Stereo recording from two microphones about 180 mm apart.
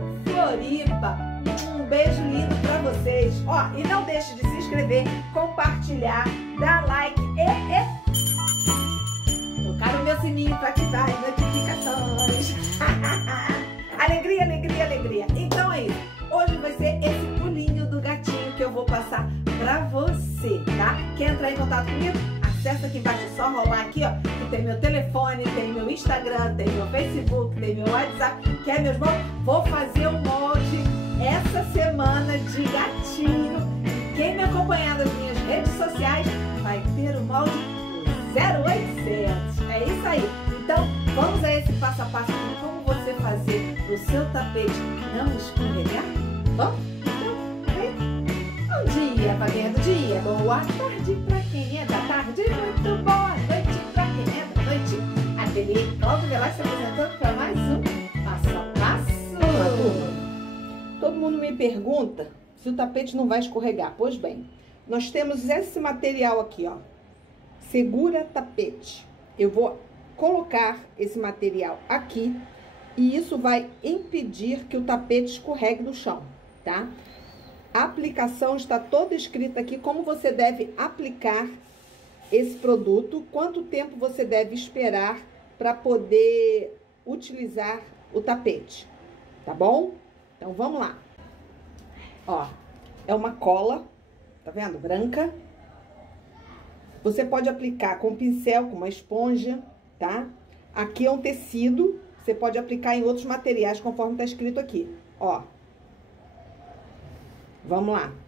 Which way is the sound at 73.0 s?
25° right (ahead or behind).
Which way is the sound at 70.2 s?
35° right (ahead or behind).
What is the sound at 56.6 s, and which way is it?
Music, centre (ahead or behind).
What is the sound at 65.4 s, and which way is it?
A woman's voice, 30° right (ahead or behind).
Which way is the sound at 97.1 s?
35° right (ahead or behind).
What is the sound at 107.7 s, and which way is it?
A woman's voice, 35° right (ahead or behind).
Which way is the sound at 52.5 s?
Centre (ahead or behind).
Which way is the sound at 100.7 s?
35° right (ahead or behind).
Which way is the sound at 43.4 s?
Centre (ahead or behind).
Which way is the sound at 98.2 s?
25° right (ahead or behind).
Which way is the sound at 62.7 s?
30° right (ahead or behind).